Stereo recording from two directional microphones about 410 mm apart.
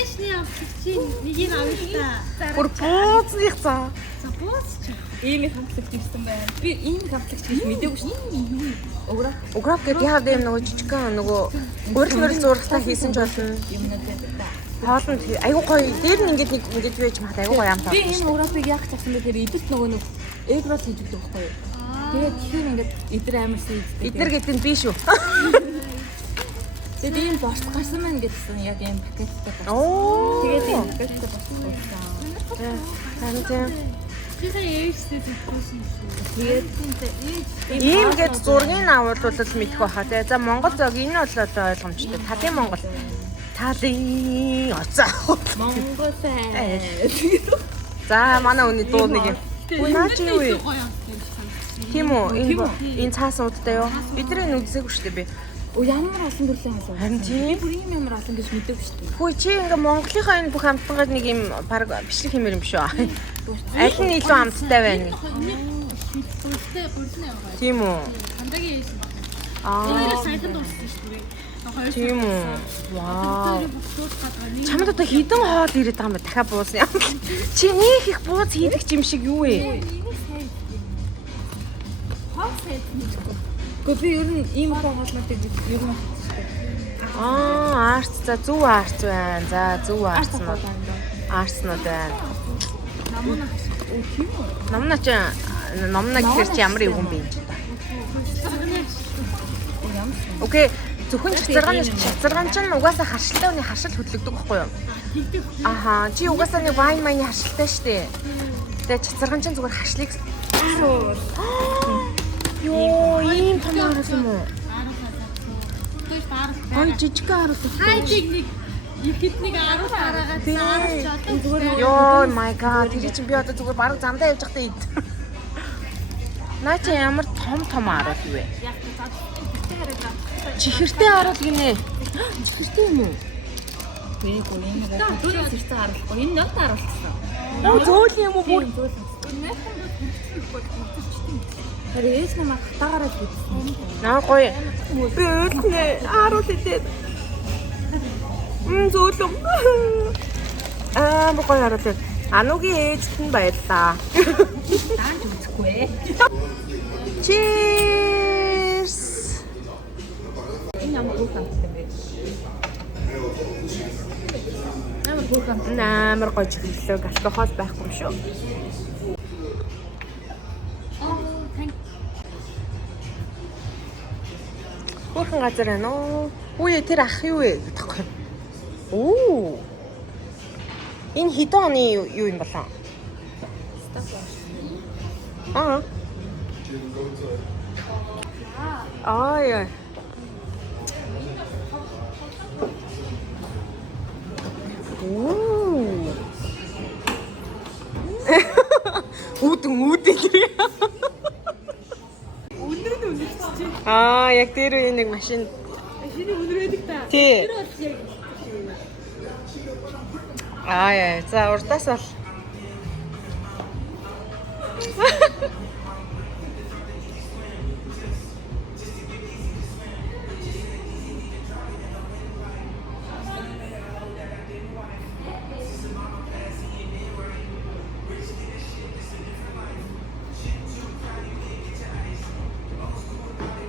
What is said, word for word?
Бурбууцных за. За бууцч. Ийм их хамтлагч ирсэн байна. Би ийм хамтлагч гэж мэдээгүй шүү. Юу? Уграв. Уграв гэдэг яа гэм нөгөө жижигхан нөгөө гурил мөрөл зурагтаа хийсэн ч болно. Юмнууд байдаг. Хоолнд айгуу гоё. Дээр нь ингээд нэг ингэж байж махад айгуу гоё юм таа. Би энэ угравыг яах гэсэн бэ гэхээр эдэрт нөгөө нэг egg roll хийж өгдөг байхгүй юу? Тэгээд тэгэхээр ингээд эдэр амарсан эдэр. Эдэр гэдэг нь би шүү. Тэгээд ийм борт гарсан байна гэсэн яг ийм пакеттай байна. Оо. Тэгээд ийм пакеттай болсон. Харин тийм. Тэгээ ээжтэй зүгтсэн шүү. Тэгээд ийм гээд зургийг авуулвал мэдэх байхаа тий. За Монгол зог энэ бол одоо ойлгомжтой. Талын Монгол. Талын оцоо. Монгол сайн. За манай өний дуу нэг юм. Наач юу вэ? Тийм үү? Энэ энэ цаасуудтай юу? Бидний нүгсээгүй шүү дээ би. Оо ямар олон төрлийн хаалга. Харин тийм бүр юм ямар олон гэж мэдээгүй шүү дээ. Хөөе чи ингээ Монголынхаа энэ бүх хамтлагад нэг юм баг бичлэг хэмээр юм шүү. Аль нь илүү амттай байна? Тийм үү? Хандагийн юм. Аа. Энэ сайхан дууссан шүү дээ. Тийм үү? Вау. Чамд одоо хідэн хоол ирээд байгаа юм ба дахиад буусна. Чи нэг их бууз хийдэг юм шиг юу вэ? Хоол сайд мэдгүй. Гэхдээ ер нь ийм хоолнуудыг ер нь аа арц за зүв арц байна. За зүв арцнууд. Арцнууд байна. Намна оо тийм үү? Намна ч намна гэхэр чи ямар юм бэ энэ ч та. Окей. Зөвхөн цэцэргааны цэцэргаан ч угаасаа харшилтай хүний харшил хөдлөгдөг байхгүй юу? Аха, чи угаасаа нэг вайн майны харшилтай штэ. Тэгээ цэцэргаан ч зүгээр харшлыг ёо, ийм томоор юм уу? Ой, жижиг арга. Хайжиг нэг ихэд нэг арга араагаад заарч чадсан. Ёо, my god, тэр чинь би одоо зүгээр баруун замдаа явж байхдаа ид. Наа чи ямар том том арга вэ? Чихэртэй арга гинэ. Чихэртэй юм уу? Би гүн энэ дөрөв зэрэг арга. Энэ нот аргалсан. Оо, зөөл юм уу бүр? Тэр ээж намайг хатаагаараа үзсэн. Наа гоё. Би өөснөө ааруул идээд. Мм зөөлөм. Аа гоё ааруул. Анугийн ээжт нь баярлаа. Даанч үзэхгүй ээ. Cheers. Энэ ямар гоо юм бэ? Ямар гоо юм? Амар гоё чихлээ. Алкогол байхгүй юм шүү. Хөрхэн газар байна уу? Үе тэр ах юу вэ гэдэггүй. Оо. Энэ хэдэн оны юу юм болоо? Аа. Аа яа. Оо. Үдэн үдэн. Аа, яг дээр үе нэг машин. Машины өнөрөөдөг та. Тэр бол яг. Аа яа, за урдаас бол.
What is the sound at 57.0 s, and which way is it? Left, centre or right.
Speech, centre.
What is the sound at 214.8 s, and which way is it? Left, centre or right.
Speech, centre.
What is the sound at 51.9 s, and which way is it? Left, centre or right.
Speech, centre.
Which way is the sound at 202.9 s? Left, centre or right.
Centre.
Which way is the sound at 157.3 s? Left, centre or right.
Centre.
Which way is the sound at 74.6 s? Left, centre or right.
Centre.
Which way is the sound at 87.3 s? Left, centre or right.
Centre.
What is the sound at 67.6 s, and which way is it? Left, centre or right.
Speech, centre.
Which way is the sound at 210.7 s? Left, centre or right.
Centre.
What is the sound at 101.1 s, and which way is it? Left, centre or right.
Speech, centre.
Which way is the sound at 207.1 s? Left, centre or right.
Centre.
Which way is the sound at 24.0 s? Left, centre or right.
Centre.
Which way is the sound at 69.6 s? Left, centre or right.
Centre.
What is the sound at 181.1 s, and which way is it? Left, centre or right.
Speech, centre.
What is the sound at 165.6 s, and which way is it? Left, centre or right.
Speech, centre.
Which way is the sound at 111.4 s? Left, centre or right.
Centre.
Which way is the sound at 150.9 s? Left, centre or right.
Centre.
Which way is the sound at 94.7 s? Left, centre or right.
Centre.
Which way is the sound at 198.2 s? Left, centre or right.
Centre.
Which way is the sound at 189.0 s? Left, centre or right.
Centre.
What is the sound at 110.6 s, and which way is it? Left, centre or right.
Music, centre.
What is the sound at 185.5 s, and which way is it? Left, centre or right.
Speech, centre.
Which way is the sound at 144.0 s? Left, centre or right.
Centre.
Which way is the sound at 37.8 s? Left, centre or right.
Centre.